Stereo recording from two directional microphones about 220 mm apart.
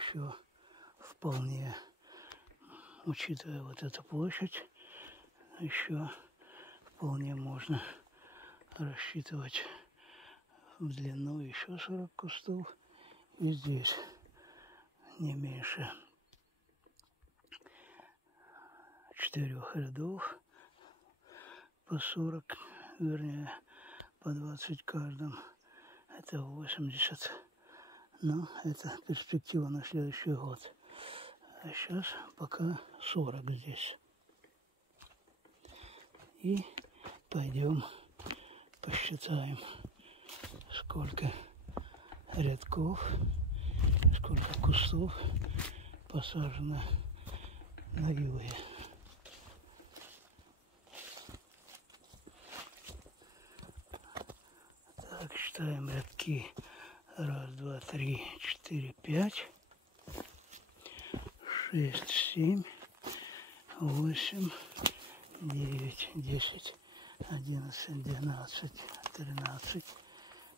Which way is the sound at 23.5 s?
5° right (ahead or behind).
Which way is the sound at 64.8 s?
35° right (ahead or behind).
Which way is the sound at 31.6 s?
15° right (ahead or behind).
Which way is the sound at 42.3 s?
25° right (ahead or behind).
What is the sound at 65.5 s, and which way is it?
Speech, 10° right (ahead or behind).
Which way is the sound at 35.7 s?
30° right (ahead or behind).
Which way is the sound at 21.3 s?
5° left (ahead or behind).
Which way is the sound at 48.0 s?
30° right (ahead or behind).